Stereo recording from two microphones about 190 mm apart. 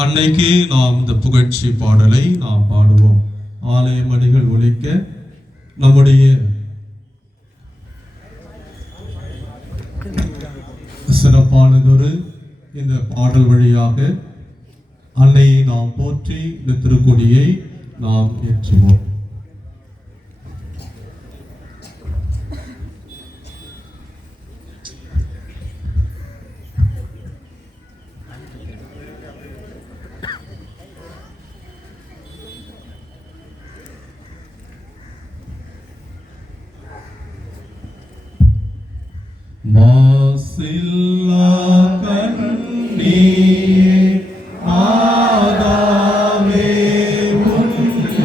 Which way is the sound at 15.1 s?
25° right (ahead or behind).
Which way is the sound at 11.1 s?
30° right (ahead or behind).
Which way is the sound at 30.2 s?
25° left (ahead or behind).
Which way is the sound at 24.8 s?
25° right (ahead or behind).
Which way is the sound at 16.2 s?
25° right (ahead or behind).